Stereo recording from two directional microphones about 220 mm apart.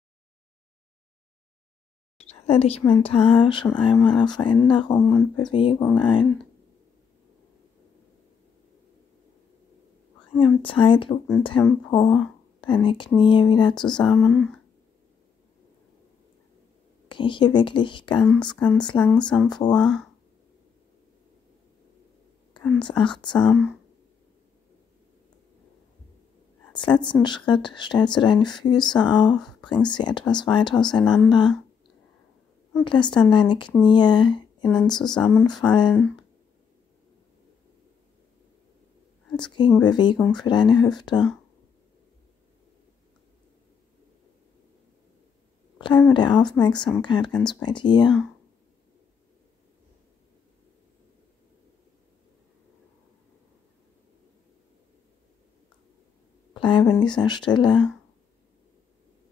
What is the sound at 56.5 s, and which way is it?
Speech, 20° left (ahead or behind).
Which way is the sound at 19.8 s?
Centre (ahead or behind).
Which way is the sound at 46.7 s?
5° left (ahead or behind).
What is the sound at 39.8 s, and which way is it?
Speech, 20° left (ahead or behind).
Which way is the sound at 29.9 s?
20° left (ahead or behind).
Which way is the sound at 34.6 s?
5° left (ahead or behind).